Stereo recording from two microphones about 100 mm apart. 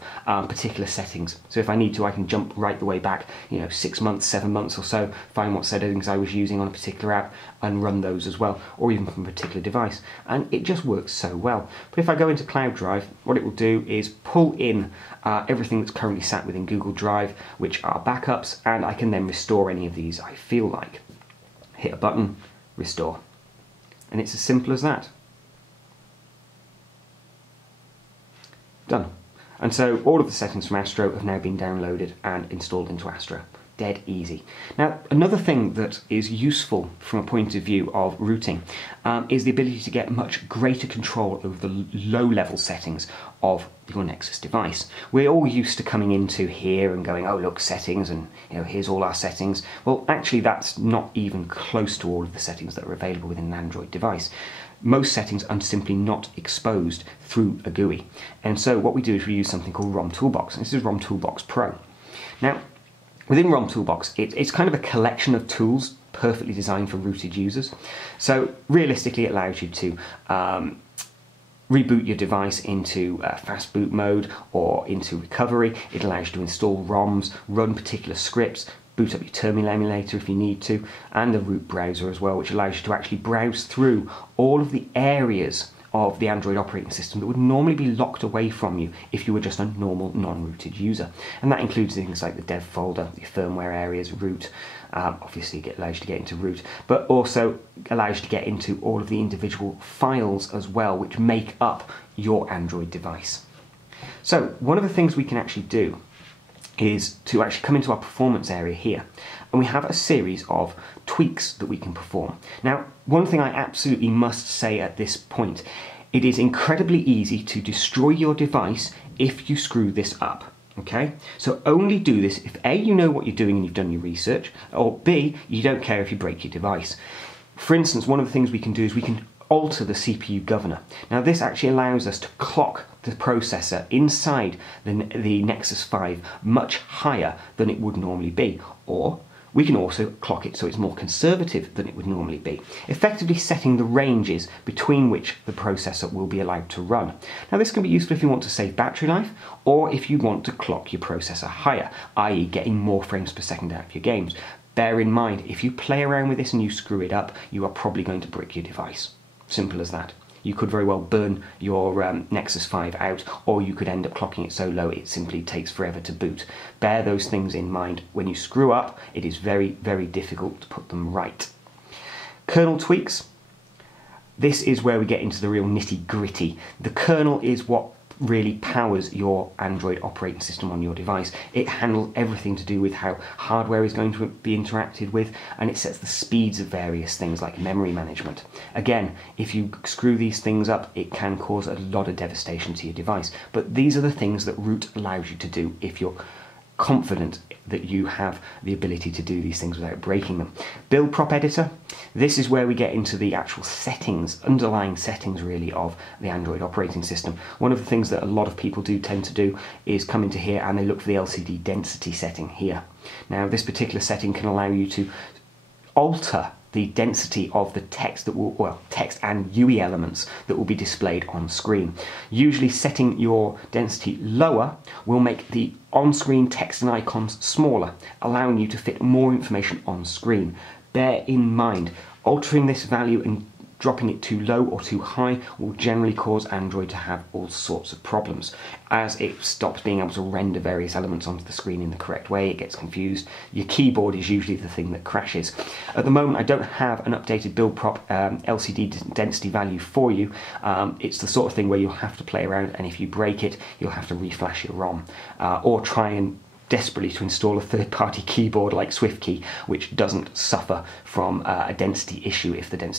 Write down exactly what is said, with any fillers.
um, particular settings. So if I need to, I can jump right the way back, you know, six months, seven months or so, find what settings I was using on a particular app and run those as well, or even from a particular device. And it just works so well. But if I go into Cloud Drive, what it will do is pull in uh, everything that's currently sat within Google Drive, which are backups, and I can then restore any of these I feel like. Hit a button, restore. And it's as simple as that. Done. And so all of the settings from Astro have now been downloaded and installed into Astro. Dead easy. Now, another thing that is useful from a point of view of routing um, is the ability to get much greater control over the low-level settings of your Nexus device. We're all used to coming into here and going, oh look, settings, and you know, here's all our settings. Well, actually that's not even close to all of the settings that are available within an Android device. Most settings are simply not exposed through a G U I. And so what we do is we use something called ROM Toolbox. And this is ROM Toolbox Pro. Now, within ROM Toolbox, it, it's kind of a collection of tools perfectly designed for rooted users. So realistically, it allows you to um, reboot your device into uh, fast boot mode or into recovery. It allows you to install ROMs, run particular scripts, boot up your terminal emulator if you need to, and the root browser as well, which allows you to actually browse through all of the areas of the Android operating system that would normally be locked away from you if you were just a normal non-rooted user. And that includes things like the dev folder, the firmware areas, root, um, obviously it allows you to get into root, but also allows you to get into all of the individual files as well, which make up your Android device. So one of the things we can actually do is to actually come into our performance area here, and we have a series of tweaks that we can perform. Now, one thing I absolutely must say at this point, it is incredibly easy to destroy your device if you screw this up. Okay, so only do this if A, you know what you're doing and you've done your research, or B, you don't care if you break your device. For instance, one of the things we can do is we can alter the C P U governor. Now this actually allows us to clock the processor inside the, the Nexus five much higher than it would normally be, or we can also clock it so it's more conservative than it would normally be, effectively setting the ranges between which the processor will be allowed to run. Now this can be useful if you want to save battery life, or if you want to clock your processor higher, that is getting more frames per second out of your games. Bear in mind, if you play around with this and you screw it up, you are probably going to brick your device. Simple as that. You could very well burn your um, Nexus five out, or you could end up clocking it so low it simply takes forever to boot. Bear those things in mind. When you screw up, it is very, very difficult to put them right. Kernel tweaks. This is where we get into the real nitty-gritty. The kernel is what really powers your Android operating system on your device. It handles everything to do with how hardware is going to be interacted with, and it sets the speeds of various things like memory management. Again, if you screw these things up, it can cause a lot of devastation to your device, but these are the things that root allows you to do if you're confident that you have the ability to do these things without breaking them. Build prop editor. This is where we get into the actual settings, underlying settings really, of the Android operating system. One of the things that a lot of people do tend to do is come into here and they look for the L C D density setting here. Now this particular setting can allow you to alter the density of the text that will, well, text and U I elements that will be displayed on screen. Usually setting your density lower will make the on-screen text and icons smaller, allowing you to fit more information on screen. Bear in mind, altering this value and dropping it too low or too high will generally cause Android to have all sorts of problems. As it stops being able to render various elements onto the screen in the correct way, it gets confused. Your keyboard is usually the thing that crashes. At the moment, I don't have an updated build prop um, L C D density value for you. Um, it's the sort of thing where you'll have to play around, and if you break it, you'll have to reflash your ROM, uh, or try and desperately to install a third-party keyboard like SwiftKey, which doesn't suffer from uh, a density issue if the density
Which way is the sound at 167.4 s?
15° right (ahead or behind).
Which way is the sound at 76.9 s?
20° right (ahead or behind).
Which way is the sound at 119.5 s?
10° right (ahead or behind).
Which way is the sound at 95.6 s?
15° right (ahead or behind).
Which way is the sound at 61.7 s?
10° right (ahead or behind).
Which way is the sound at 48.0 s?
15° right (ahead or behind).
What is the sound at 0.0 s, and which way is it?
Speech, 15° right (ahead or behind).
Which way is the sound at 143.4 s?
15° right (ahead or behind).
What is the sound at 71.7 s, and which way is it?
Speech, 15° right (ahead or behind).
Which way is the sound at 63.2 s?
15° right (ahead or behind).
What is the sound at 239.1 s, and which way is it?
Speech, 10° right (ahead or behind).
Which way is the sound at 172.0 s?
10° right (ahead or behind).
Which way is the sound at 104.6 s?
15° right (ahead or behind).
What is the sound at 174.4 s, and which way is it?
Speech, 10° right (ahead or behind).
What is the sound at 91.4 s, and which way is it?
Speech, 15° right (ahead or behind).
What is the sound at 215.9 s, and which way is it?
Speech, 10° right (ahead or behind).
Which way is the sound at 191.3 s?
15° right (ahead or behind).